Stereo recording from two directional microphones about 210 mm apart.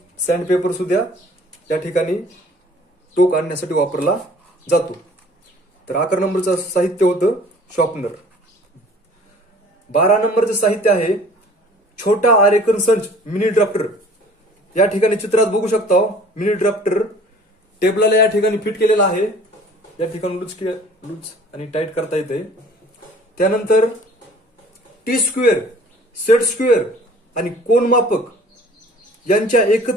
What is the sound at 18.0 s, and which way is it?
Speech, 50° left (ahead or behind).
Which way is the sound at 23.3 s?
40° left (ahead or behind).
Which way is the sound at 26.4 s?
45° left (ahead or behind).